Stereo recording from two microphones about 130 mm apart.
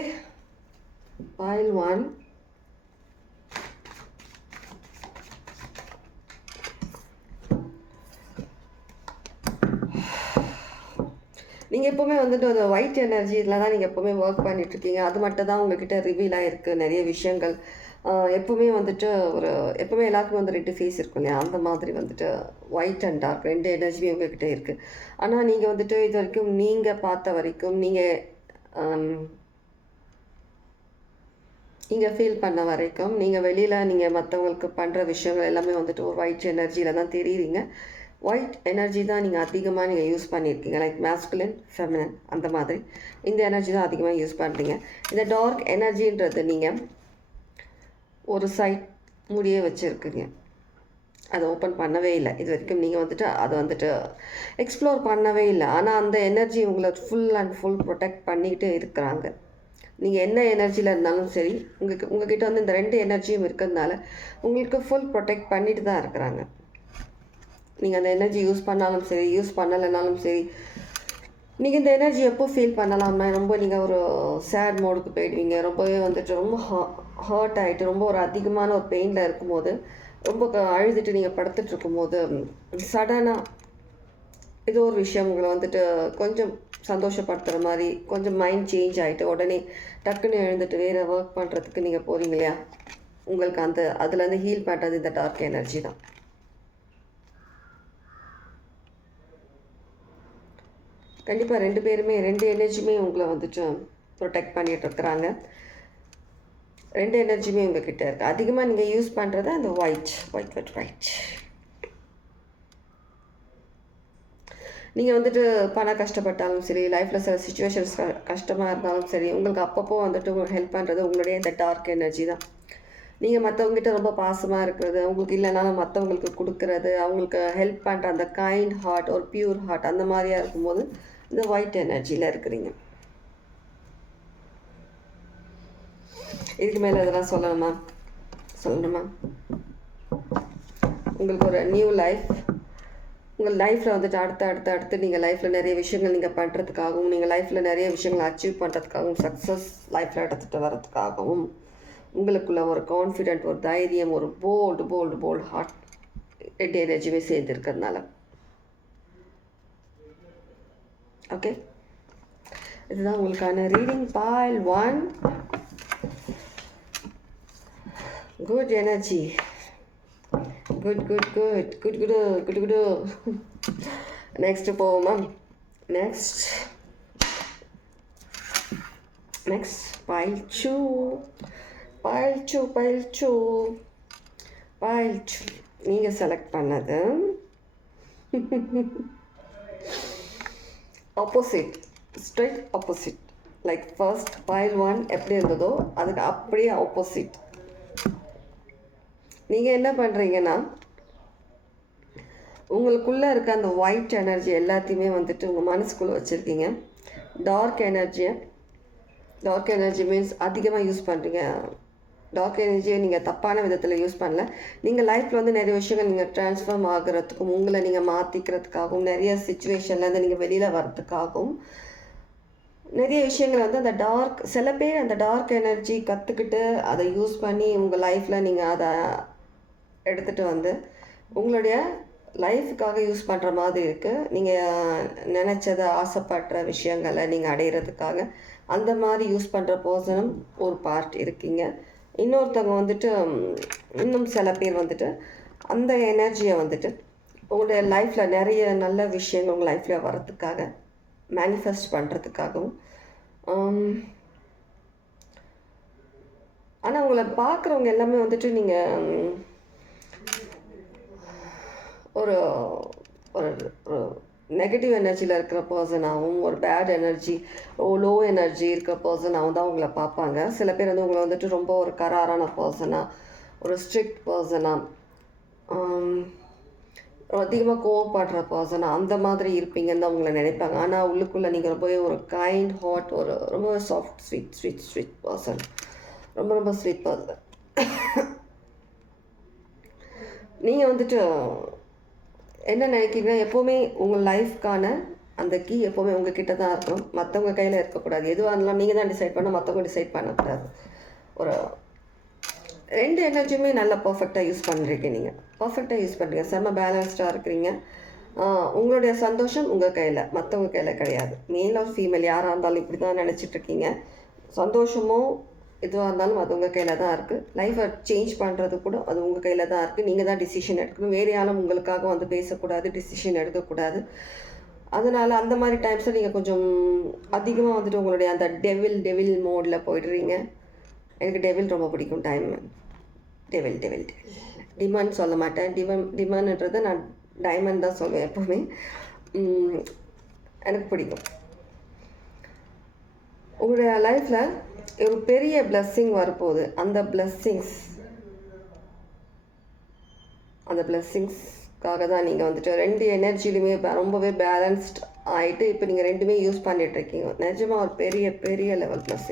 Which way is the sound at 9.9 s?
15° left (ahead or behind).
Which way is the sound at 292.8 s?
20° left (ahead or behind).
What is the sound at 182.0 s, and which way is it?
A woman's voice, 40° right (ahead or behind).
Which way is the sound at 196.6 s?
40° right (ahead or behind).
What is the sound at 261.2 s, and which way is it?
Snoring, 25° left (ahead or behind).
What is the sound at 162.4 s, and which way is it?
Camera, 20° left (ahead or behind).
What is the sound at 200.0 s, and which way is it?
Speech, 20° left (ahead or behind).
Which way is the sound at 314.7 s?
15° left (ahead or behind).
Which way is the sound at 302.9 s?
20° left (ahead or behind).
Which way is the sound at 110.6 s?
50° right (ahead or behind).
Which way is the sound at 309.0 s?
20° left (ahead or behind).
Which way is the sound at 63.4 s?
25° left (ahead or behind).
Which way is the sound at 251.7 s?
20° left (ahead or behind).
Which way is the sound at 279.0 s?
20° left (ahead or behind).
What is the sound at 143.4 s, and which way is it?
Speech, 20° left (ahead or behind).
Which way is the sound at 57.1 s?
25° left (ahead or behind).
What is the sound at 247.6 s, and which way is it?
Speech, 20° left (ahead or behind).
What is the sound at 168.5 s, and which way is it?
Speech, 20° left (ahead or behind).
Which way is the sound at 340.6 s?
20° left (ahead or behind).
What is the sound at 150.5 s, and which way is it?
Speech, 15° left (ahead or behind).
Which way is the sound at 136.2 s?
20° left (ahead or behind).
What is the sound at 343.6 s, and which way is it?
Speech, 20° left (ahead or behind).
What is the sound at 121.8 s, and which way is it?
Speech, 20° left (ahead or behind).